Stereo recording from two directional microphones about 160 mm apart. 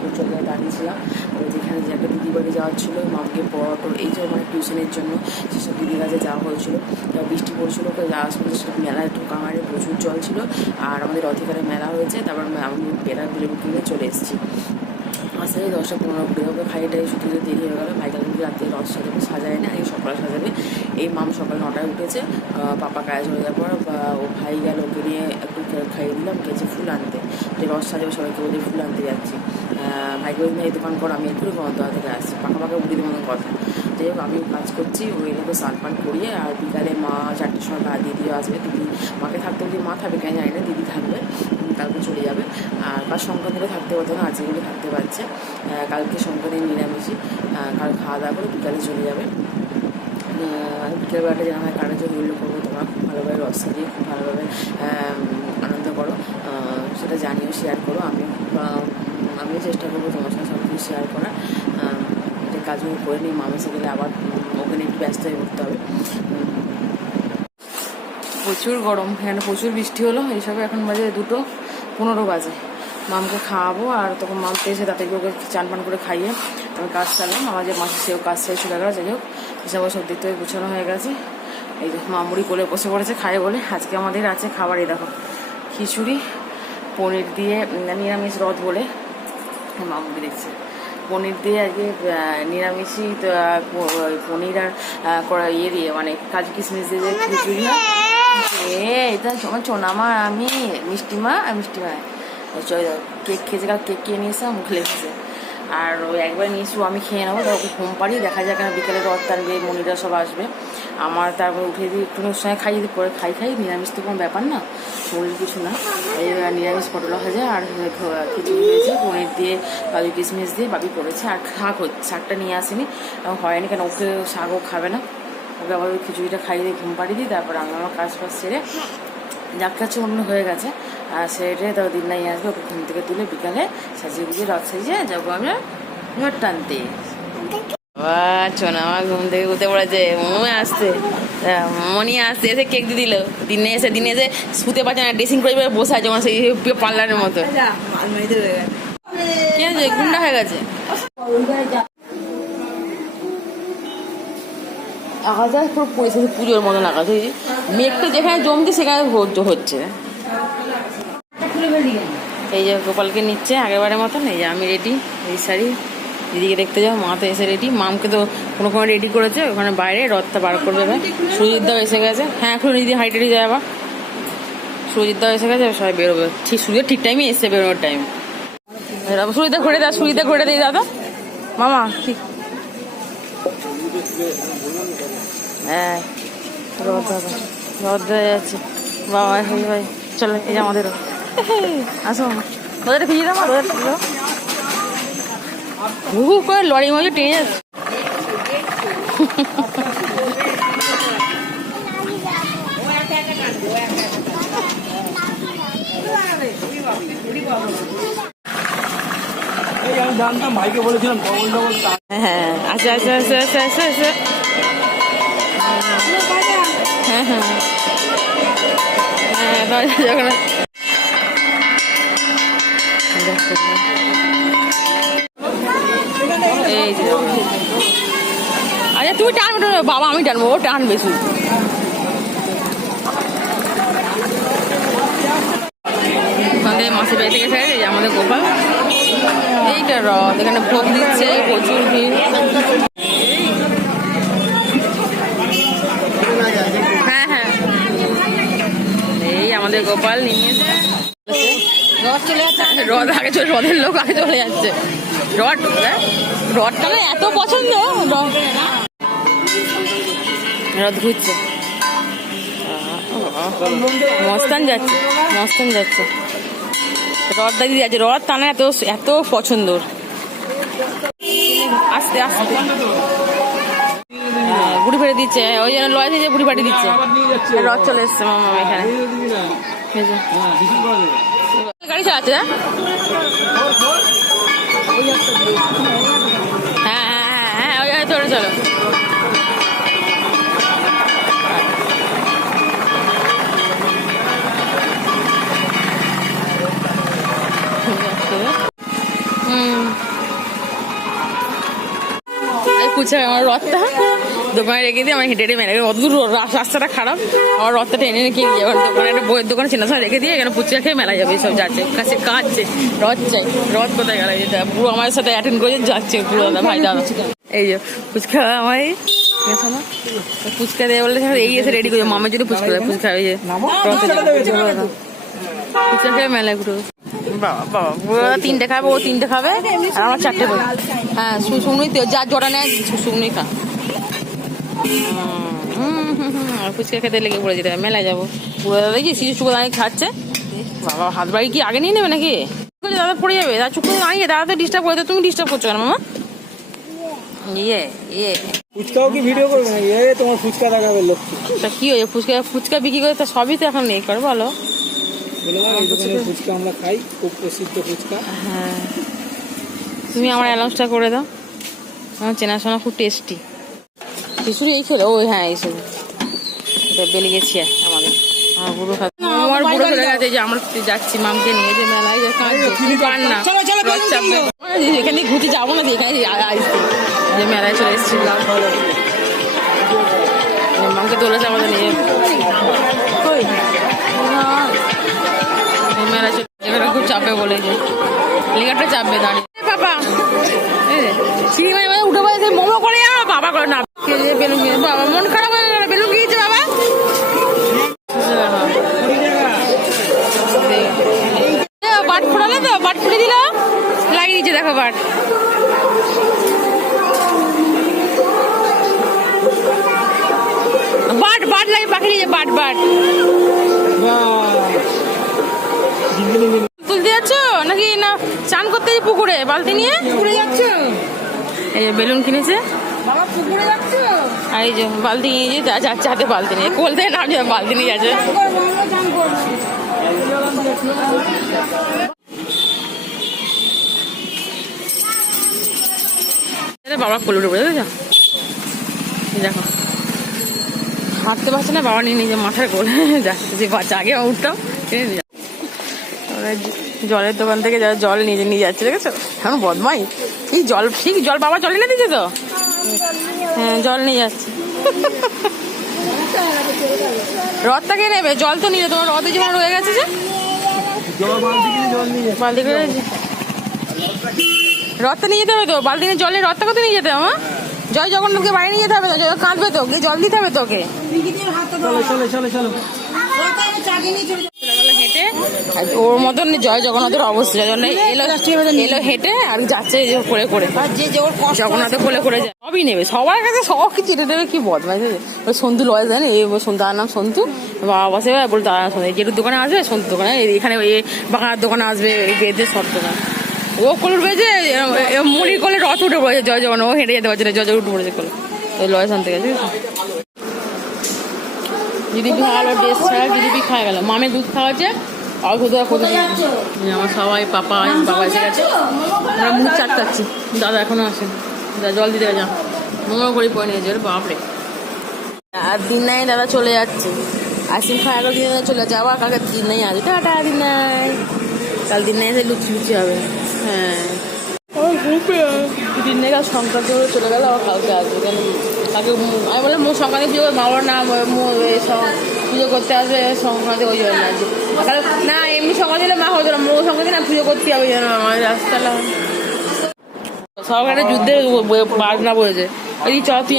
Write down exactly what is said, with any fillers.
চলে দাঁড়িয়েছিলাম। যেখানে যে একটা দিদি বাড়ি যাওয়ার ছিল, মাকে পড়াতো এই যে আমার টিউশনের জন্য সেসব দিদির কাছে যাওয়া হয়েছিল। বৃষ্টি পড়ছিল, তো যাওয়ার সময় সেসব মেলায় ঢোকা হয়নি, প্রচুর জল ছিল। আর আমাদের অধিকারে মেলা হয়েছে, তারপর আমি বেড়ার বেরোবো কিনে চলে এসেছি। আসতে দশটা পনেরো কুড়ি হবে, খাইটাই শুধু দেরি হয়ে গেলো। ভাইকাল রাত্রে রস সাজাবে, সাজায় না, এই সকালে সাজাবে। এই মাম সকাল নটায় উঠেছে, পাপা কাজে চলে যাওয়ার পর ও ভাই গেল, ওকে নিয়ে একটু খাইয়ে দিলাম, গেছে ফুল আনতে, যে রস সাজাবে সবাইকে বলে ফুল আনতে যাচ্ছি। ভাইকে বলি এই দোকান কর, আমি একটু গণতলা থেকে আসছি, পাকা পাকা উঠিতে মতো কথা। যাই হোক আমি কাজ করছি, ওই এলাকা স্নান পান করিয়ে, আর বিকালে মা চারটের সময় গা দিদিও আসবে। দিদি মাকে থাকতে যদি মা থাকবে কেন জানি না, দিদি থাকবে, কালকে চলে যাবে। আর কাল সংক্রান্তিতে থাকতে পারতো না, আজকেগুলো থাকতে পারছে। কালকে সংক্রান্তি নিরামিষই, কাল খাওয়া দাওয়া করে বিকালে চলে যাবে। বিকেলবেলাটা যেন হয় কারণে যে হইলো করবো, তোমরা খুব ভালোভাবে রস সাজিয়ে খুব ভালোভাবে আনন্দ করো, সেটা জানিও, শেয়ার করো। আমি আমিও চেষ্টা করবো তোমার সাথে সব কিছু শেয়ার করার। যে কাজগুলো করে নিই, মামাসে গেলে আবার ওখানে একটু ব্যস্ত হয়ে উঠতে হবে। প্রচুর গরম, এখানে প্রচুর বৃষ্টি হলো। এইসবে এখন বাজে দুটো পনেরো বাজে। মামকে খাওয়াবো, আর তখন মামতে এসে তাতে ওকে চান পান করে খাইয়ে আমি কাজ চালাম। আমার যে মাসে সেও কাজ শেষ চলে গেলো। যাই হোক হিসাবে সব দিক থেকে গুছানো হয়ে গেছে। এই যে মামুড়ি কোলে বসে পড়েছে খায় বলে। আজকে আমাদের আছে খাবারই, দেখো খিচুড়ি পনির দিয়ে, নিরামিষ রথ বলে মামুড়ি দেখছে, পনির দিয়ে আজকে নিরামিষই পনির আর করা ইয়ে দিয়ে, মানে কাজু কিশমিশ দিয়ে যে খিচুড়ি হয়। এটা আমার চোনামা, আমি মিষ্টিমা মিষ্টিমা কেক খেয়েছে, কাল কেক খেয়ে নিয়েছে, মুখে লেগেছে। আর ওই একবার নিয়েছি, আমি খেয়ে নেবো, তারপর ঘুম পাড়ি দেখা যাক, কেন বিকেলে রথ টানবে, মনিরা সব আসবে। আমার তারপর উঠে দিই একটু সময় খাই, যদি পরে খাই খাই নিরামিষ তো কোনো ব্যাপার না, শরীর কিছু না। এই নিরামিষ পটল ভাজা আর খিচুড়ি হয়েছে পনির দিয়ে, কাজু কিশমিশ দিয়ে বাবি করেছে। আর শাক হচ্ছে, শাকটা নিয়ে আসেনি, হয়নি, কেন ওকে শাকও খাবে না। ওকে আবার ওই খিচুড়িটা খাইয়ে দিয়ে ঘুম পাড়িয়ে দিই, তারপর আমি আমার কাজ ফাজ সেরে যার কাছে অন্য হয়ে গেছে আর সেরে তাও দিন নাই আসবে। ওকে ঘুম থেকে তুলে বিকালে সাজিয়ে গুজিয়ে রথ সাজিয়ে যাবো আমরা ঘর টানতে। চোনা আমার ঘুম থেকে উঠে পড়েছে, মনে আসছে, মনি আসছে, এসে কেক দিয়ে দিল। দিনে এসে দিনে এসে শুতে পারছে না, ড্রেসিং করে বসে আছে আমার সেই পার্লারের মতো। কি আছে, ঘুমটা হয়ে গেছে। আকাশটা পুরো পরিস্থিতি পুজোর মতন আকাশ, মেঘটা যেখানে জমছে সেখানে হচ্ছে। এই যে গোপালকে নিচ্ছে আগেরবারের মতন। এই যে আমি রেডি, এই শাড়ি, দিদিকে দেখতে যাও, মা তো এসে রেডি। মামকে তো কোনো কোনো রেডি করেছে, ওখানে বাইরে রথটা বার করবে। সুজিতদাও এসে গেছে, হ্যাঁ এখন দিদি হাইট রেডি যায় আবার। সুজিতদাও এসে গেছে, সবাই বেরোবে। ঠিক সুজিত ঠিক টাইমে এসছে, বেরোনোর টাইম। সুজিতা ঘুরে দাও, সুজিতা ঘুরে দিই দাদা মামা। ঠিক হ্যাঁ, রথ দাদা রথ দেওয়া যাচ্ছে বাবা। ভাই ভাই চলে, এই যে আমাদেরও আসো, রোজাটা খুঁজে দাও, রোজাটা খুঁজে দাও। হু হু করে লড়াই মজা টেনে যাচ্ছে। হ্যাঁ আচ্ছা আচ্ছা আচ্ছা আচ্ছা আচ্ছা আচ্ছা হ্যাঁ হ্যাঁ হ্যাঁ যখন আচ্ছা তুমি টানবে বাবা, আমি টানবো, ও টানবে শুধু। মাসির বাড়ি থেকে এসে আমাদের গোপাল, এইটা রথ, এখানে ভোগ দিচ্ছে, প্রচুর ভিড়। হ্যাঁ হ্যাঁ এই আমাদের গোপাল নিয়েছে রথ চলে যাচ্ছে, রথ আগে চলে, রথের লোক আগে চলে যাচ্ছে। রথ রথটা এত পছন্দ, রথ ঘুরছে, মস্তান যাচ্ছে, মস্তান যাচ্ছে, রথ দাঁড়িয়ে যাচ্ছে। রথ টানা এত এত পছন্দ, আস্তে আস্তে বুড়ি ফেটে দিচ্ছে, ওই জন্য লয় থেকে বুড়ি ফাটিয়ে দিচ্ছে। রথ চলে এসছে মামা এখানে। গাড়ি চালাচ্ছে না? হ্যাঁ হ্যাঁ হ্যাঁ ওই চলো চলো। পুছে আমার রথটা দোকানে রেখে দিয়ে আমার হেঁটে হেঁটে মেরে অতদূর রাস্তাটা খারাপ, আমার রথটা টেনে রেখে গিয়ে দোকানে একটা বইয়ের দোকানে চেনা সময় রেখে দিয়ে এখানে পুচকা খেয়ে মেলা যাবে। সব যাচ্ছে কাছে কাঁদছে, রথ চাই, রথ কোথায় গেল? যেটা পুরো আমার সাথে অ্যাটেন্ড করে যাচ্ছে পুরো দাদা ভাই দাদা। এই যে ফুচকা আমার ফুচকা দিয়ে বললে এই এসে রেডি করছে, মামের যদি ফুচকা দেয় ফুচকা ওই যে ফুচকা খেয়ে মেলায় ঘুরো। বাবা বাবা পুরো তিনটে খাবে, ও তিনটে খাবে আর আমার চারটে খাবে। হ্যাঁ শুকনোই তো যা জোড়া নেয় শুকনোই খা। হুম হুম হুম ফুচকা খেতে লেগে পড়ে যেতে হবে, মেলায় যাবো। পুরো দাদা দেখি শিশু চুপ দাঁড়িয়ে খাচ্ছে। বাবা হাত বাড়ি কি আগে নিয়ে নেবে নাকি? দাদা পড়ে যাবে, দাদা চুপ করে দাঁড়িয়ে দাদা তো ডিস্টার্ব করে, তুমি ডিস্টার্ব করছো কেন মামা? ইয়ে ইয়ে ফুচকাও কি ভিডিও করবে না? ইয়ে তোমার ফুচকা দেখাবে লোক। তা কি হয়েছে ফুচকা ফুচকা বিক্রি করে? তা সবই তো এখন নেই করে বলো। ফুচকা আমরা খাই, খুব প্রসিদ্ধ ফুচকা। হ্যাঁ তুমি আমার অ্যানাউন্সটা করে দাও, আমার চেনাশোনা খুব টেস্টি। শিশুর এই ছিল ওই হ্যাঁ এই ছিল বেলে গেছি আমাদের আমার বুড়ো আমার বুড়ো চলে গেছে যে আমরা যাচ্ছি মামকে নিয়ে যে মেলায় কান না এখানে ঘুরতে যাবো না, এখানে আসছি যে মেলায় চলে এসেছিলাম মামকে তোলেছে আমাদের নিয়ে মেলা চলে। এখানে খুব চাপে বলে যে লেখাটা চাপবে দাঁড়িয়ে বাবা চিড়ি উঠে পড়েছে মোমো করে বাবা করে না বেলুন কিনে বাবা মন খারাপ হয়ে গেল বেলুন কিনেছে বাবা। বাট ফোড়ালে তো বাট ফুটে দিল লাগিয়ে দিচ্ছে দেখো বাট। বাট বাট লাগে পাখি দিয়েছে বাট বাট। তুলতে যাচ্ছ নাকি না চান করতে পুকুরে বালতি নিয়ে পুকুরে যাচ্ছ? এই যে বেলুন কিনেছে বাবা পুকুরে যাচ্ছ আর এই যে বালতি নিয়ে যাচ্ছে হাতে বালতি নিয়ে কোল থেকে নাম বালতি নিয়ে যাচ্ছে। বাবা কোলে উঠে পড়ে দেখো হাঁটতে পারছে না, বাবা নিয়ে নিজে মাথায় কোলে যাচ্ছে যে বাচ্চা আগে উঠতাম জলের দোকান থেকে যারা জল নিজে নিয়ে যাচ্ছে দেখেছো এখন বদমাই এই জল ঠিক জল বাবা জল এনে দিচ্ছে তো হ্যাঁ জল নিয়ে যাচ্ছে। রথটাকে নেবে জল তো নিলে তোমার রথে যেমন রয়ে গেছে যে বালতি করে রথটা নিয়ে যেতে হবে তো বালতি জলে রথটা কত নিয়ে যেতে হবে? জয় জগন্নাথকে বাইরে নিয়ে যেতে হবে তো, কাঁদবে তো ওকে জল দিতে হবে তোকে হেঁটে। ওর মতন জয় জগন্নাথের অবস্থা এলো এলো হেঁটে আর যাচ্ছে করে করে জগন্নাথের কোলে করে যায় সবই নেবে সবার কাছে সব কিছু এটা দেবে। কি বদমাইশ ওই সন্তু লয় জানে এই সন্তু তার নাম সন্তু বাবা বসে বলে তার নাম সন্তু যেটুর দোকানে আসবে সন্তু দোকানে এখানে এই বাঁকার দোকানে আসবে বেঁধে সব দোকান ও কোলে উঠেছে মুড়ির কোলে রথ উঠে পড়েছে জয় জগন্নাথ ও হেঁটে যেতে পারছে না জয় জগন্নাথ উঠে পড়েছে কোলে ওই লয় শান্তি গেছে। জিলিপি খাওয়ালো বেশ ছাড়া জিলিপি খাওয়া গেল মামে দুধ খাওয়াচ্ছে অল্প দুধ আমার সবাই পাপা বাবা এসে গেছে আমরা মুখ চাটকাচ্ছি দাদা এখনো আসেন যা জল দিতে যা মোমো করে পরে নিয়েছে বাপরে। আর দিন নাই দাদা চলে যাচ্ছে আইসক্রিম খাওয়া গেল দিন চলে যাচ্ছে আবার কালকে দিন নাই আসবে টাটা দিন নাই কাল দিন নাই এসে লুচি লুচি হবে। হ্যাঁ দিন নেই কাল সংক্রান্তি করে চলে গেল আবার কালকে আসবে কেন কালকে আমি বললাম সংক্রান্তি পুজো মা বাবার না পুজো করতে আসবে সংক্রান্তি ওই জন্য না এমনি সংক্রান্তি হলে মা হতো না মৌ সংক্রান্তি না পুজো করতে হবে যেন আমার রাস্তা সব একটা যুদ্ধের বাজনা বলেছে ওই চ তুই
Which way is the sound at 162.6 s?
5° right (ahead or behind).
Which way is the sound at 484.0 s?
20° right (ahead or behind).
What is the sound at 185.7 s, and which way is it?
Speech, 5° right (ahead or behind).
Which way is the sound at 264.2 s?
10° right (ahead or behind).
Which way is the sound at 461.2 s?
5° right (ahead or behind).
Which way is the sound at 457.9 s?
5° right (ahead or behind).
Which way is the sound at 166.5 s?
10° right (ahead or behind).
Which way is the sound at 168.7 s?
15° right (ahead or behind).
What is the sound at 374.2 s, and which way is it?
Speech, 75° right (ahead or behind).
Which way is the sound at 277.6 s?
15° right (ahead or behind).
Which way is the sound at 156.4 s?
Centre (ahead or behind).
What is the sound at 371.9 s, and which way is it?
Speech, 25° left (ahead or behind).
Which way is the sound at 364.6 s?
30° right (ahead or behind).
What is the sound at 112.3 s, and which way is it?
A child's voice, centre (ahead or behind).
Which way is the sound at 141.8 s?
5° right (ahead or behind).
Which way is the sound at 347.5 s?
15° right (ahead or behind).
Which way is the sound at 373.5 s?
50° right (ahead or behind).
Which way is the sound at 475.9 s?
15° right (ahead or behind).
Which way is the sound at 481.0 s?
60° right (ahead or behind).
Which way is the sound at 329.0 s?
15° right (ahead or behind).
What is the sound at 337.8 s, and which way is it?
Speech, 20° right (ahead or behind).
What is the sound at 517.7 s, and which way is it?
Speech, 20° left (ahead or behind).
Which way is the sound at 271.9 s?
10° right (ahead or behind).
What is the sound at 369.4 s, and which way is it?
Chatter, 15° right (ahead or behind).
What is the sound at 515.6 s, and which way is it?
Speech, 15° left (ahead or behind).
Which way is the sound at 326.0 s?
5° right (ahead or behind).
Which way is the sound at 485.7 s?
25° right (ahead or behind).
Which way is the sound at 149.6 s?
Centre (ahead or behind).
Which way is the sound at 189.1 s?
5° right (ahead or behind).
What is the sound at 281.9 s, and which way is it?
Speech, 5° right (ahead or behind).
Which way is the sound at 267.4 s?
10° right (ahead or behind).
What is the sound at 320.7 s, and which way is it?
Speech, 15° right (ahead or behind).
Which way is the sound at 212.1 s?
15° right (ahead or behind).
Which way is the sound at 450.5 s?
20° right (ahead or behind).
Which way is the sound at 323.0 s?
5° right (ahead or behind).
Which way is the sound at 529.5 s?
25° left (ahead or behind).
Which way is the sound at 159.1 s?
Centre (ahead or behind).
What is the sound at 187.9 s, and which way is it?
A woman's voice, 5° right (ahead or behind).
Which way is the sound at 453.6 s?
10° right (ahead or behind).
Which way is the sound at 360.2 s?
5° right (ahead or behind).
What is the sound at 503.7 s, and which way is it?
Speech, centre (ahead or behind).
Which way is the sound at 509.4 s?
15° right (ahead or behind).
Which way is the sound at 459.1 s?
5° left (ahead or behind).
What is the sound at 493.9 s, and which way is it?
Speech, centre (ahead or behind).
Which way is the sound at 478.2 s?
85° right.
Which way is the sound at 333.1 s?
5° right (ahead or behind).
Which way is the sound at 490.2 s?
25° right (ahead or behind).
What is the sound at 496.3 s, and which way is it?
A woman's voice, 10° right (ahead or behind).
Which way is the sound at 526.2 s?
15° left (ahead or behind).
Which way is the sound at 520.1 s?
25° left (ahead or behind).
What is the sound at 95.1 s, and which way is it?
A child's voice, centre (ahead or behind).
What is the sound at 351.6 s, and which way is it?
Speech, 5° right (ahead or behind).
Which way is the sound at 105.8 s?
5° right (ahead or behind).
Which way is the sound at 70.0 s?
Centre (ahead or behind).